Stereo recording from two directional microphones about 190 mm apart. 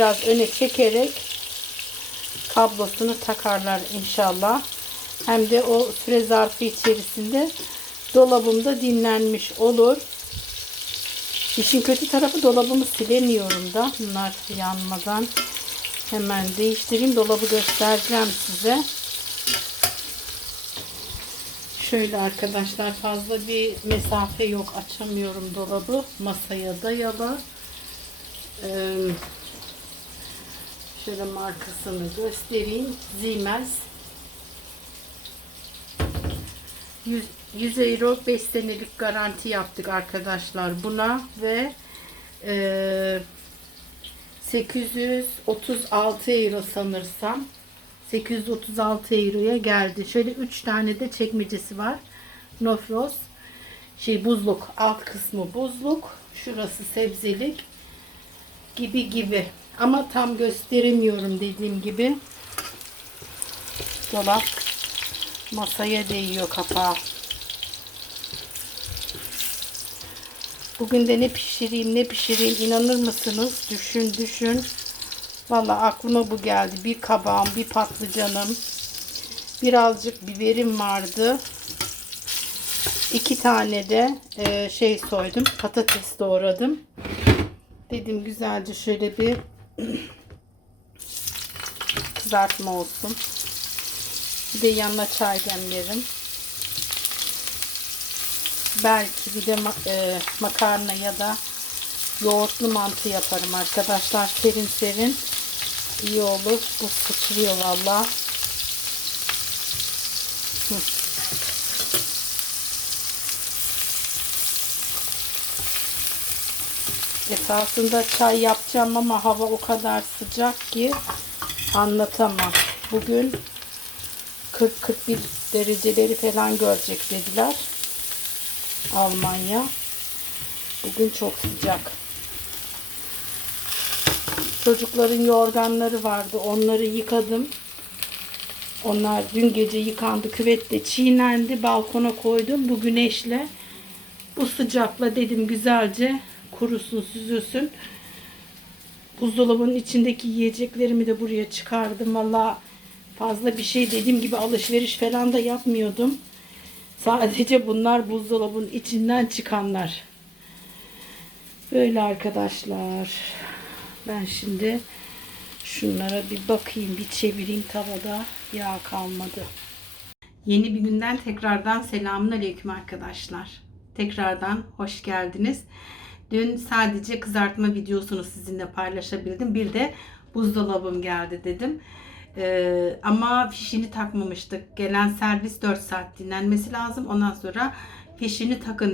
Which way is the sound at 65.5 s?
5° left (ahead or behind).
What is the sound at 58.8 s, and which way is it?
Speech, 25° right (ahead or behind).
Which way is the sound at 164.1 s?
5° right (ahead or behind).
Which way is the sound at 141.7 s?
Centre (ahead or behind).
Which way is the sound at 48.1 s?
10° right (ahead or behind).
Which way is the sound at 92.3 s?
15° left (ahead or behind).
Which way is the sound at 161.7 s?
5° right (ahead or behind).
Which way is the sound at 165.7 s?
Centre (ahead or behind).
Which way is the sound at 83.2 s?
10° left (ahead or behind).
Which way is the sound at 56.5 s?
25° right (ahead or behind).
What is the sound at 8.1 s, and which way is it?
Frying, 5° left (ahead or behind).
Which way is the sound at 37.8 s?
15° right (ahead or behind).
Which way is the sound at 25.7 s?
25° right (ahead or behind).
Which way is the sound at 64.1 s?
10° left (ahead or behind).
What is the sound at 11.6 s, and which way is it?
Frying, 10° left (ahead or behind).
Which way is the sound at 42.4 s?
15° right (ahead or behind).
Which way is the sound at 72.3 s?
10° right (ahead or behind).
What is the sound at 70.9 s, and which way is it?
Speech, 10° left (ahead or behind).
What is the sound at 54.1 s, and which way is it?
Speech, 20° right (ahead or behind).